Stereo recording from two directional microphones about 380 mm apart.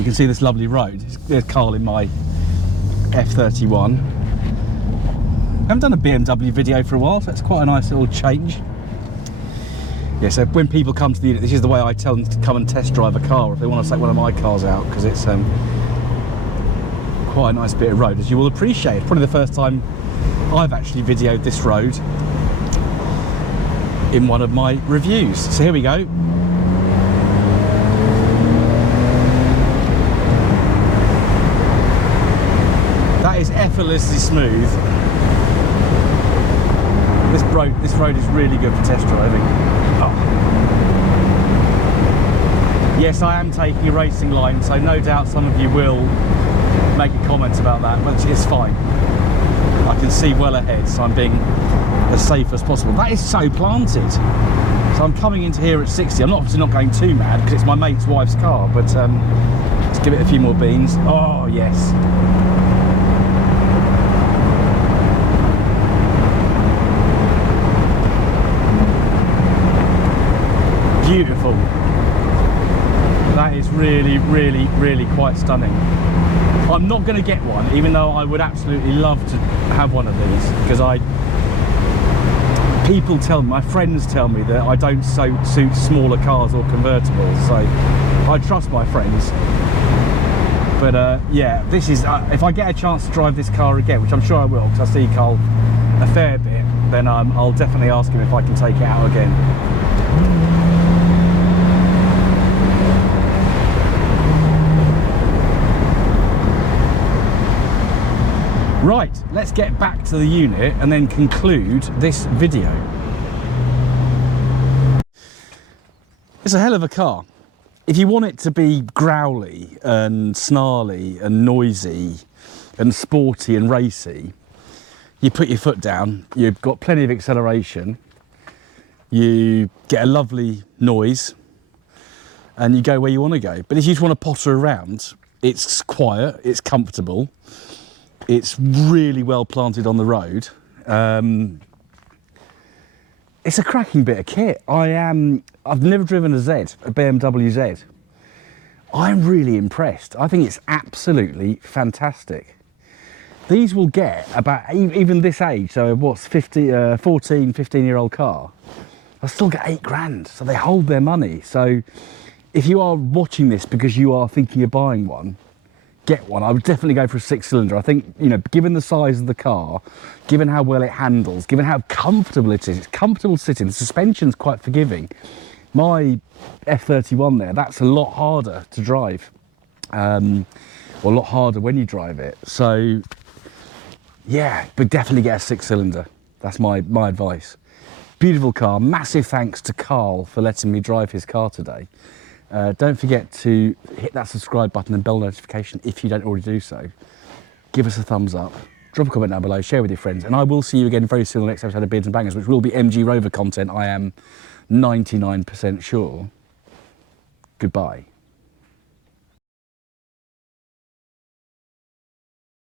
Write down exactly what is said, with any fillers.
You can see this lovely road. There's Carl in my F thirty-one. I haven't done a B M W video for a while, so that's quite a nice little change. Yeah, so when people come to the unit, this is the way I tell them to come and test drive a car if they want to take one of my cars out, because it's um, quite a nice bit of road, as you will appreciate. It's probably the first time I've actually videoed this road in one of my reviews. So here we go. That is effortlessly smooth. This road, this road is really good for test driving. Oh. Yes, I am taking a racing line, so no doubt some of you will make a comment about that, but it's fine. I can see well ahead, so I'm being as safe as possible. That is so planted. So I'm coming into here at sixty. I'm obviously not going too mad because it's my mate's wife's car, but um, let's give it a few more beans. Oh, yes. Beautiful. That is really, really, really quite stunning. I'm not going to get one, even though I would absolutely love to have one of these, because I people tell me, my friends tell me that I don't so, suit smaller cars or convertibles, so I trust my friends. But uh, yeah, this is uh, if I get a chance to drive this car again, which I'm sure I will, because I see Carl a fair bit, then um, I'll definitely ask him if I can take it out again. Right, let's get back to the unit and then conclude this video. It's a hell of a car. If you want it to be growly and snarly and noisy and sporty and racy, you put your foot down, you've got plenty of acceleration, you get a lovely noise, and you go where you want to go. But if you just want to potter around, it's quiet, it's comfortable, it's really well planted on the road. Um, it's a cracking bit of kit. I am, I've never driven a Z, a B M W Z. I'm really impressed. I think it's absolutely fantastic. These will get about, even this age, so what's fifty, uh, fourteen, fifteen year old car, they'll still get eight grand. So they hold their money. So if you are watching this because you are thinking of buying one, get one. I would definitely go for a six cylinder. I think, you know, given the size of the car, given how well it handles, given how comfortable it is, it's comfortable sitting, the suspension's quite forgiving. My F thirty-one there, that's a lot harder to drive, um, or a lot harder when you drive it. So yeah, but definitely get a six cylinder. That's my, my advice. Beautiful car. Massive thanks to Carl for letting me drive his car today. Uh, don't forget to hit that subscribe button and bell notification if you don't already do so. Give us a thumbs up, drop a comment down below, share with your friends, and I will see you again very soon on the next episode of Beards and Bangers, which will be M G Rover content, I am ninety-nine percent sure. Goodbye.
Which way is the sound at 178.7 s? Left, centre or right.
Right.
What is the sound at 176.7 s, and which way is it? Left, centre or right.
Speech, right.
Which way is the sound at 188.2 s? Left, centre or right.
Right.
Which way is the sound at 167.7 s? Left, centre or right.
Right.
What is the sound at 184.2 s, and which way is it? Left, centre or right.
Speech, right.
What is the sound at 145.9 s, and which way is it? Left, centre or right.
Speech, right.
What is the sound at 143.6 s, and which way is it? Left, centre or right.
Speech, right.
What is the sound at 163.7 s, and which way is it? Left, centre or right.
Speech, right.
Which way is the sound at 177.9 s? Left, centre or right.
Right.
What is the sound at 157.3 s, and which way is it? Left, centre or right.
Speech, right.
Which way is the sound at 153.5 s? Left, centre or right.
Right.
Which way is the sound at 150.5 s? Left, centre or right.
Right.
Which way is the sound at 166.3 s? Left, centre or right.
Right.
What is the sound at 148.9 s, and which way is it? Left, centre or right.
Speech, right.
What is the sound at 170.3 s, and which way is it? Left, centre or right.
Speech, right.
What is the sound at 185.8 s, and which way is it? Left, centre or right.
Speech, right.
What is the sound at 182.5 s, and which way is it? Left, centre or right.
Speech, right.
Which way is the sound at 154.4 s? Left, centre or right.
Right.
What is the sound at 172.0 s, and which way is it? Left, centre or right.
Speech, right.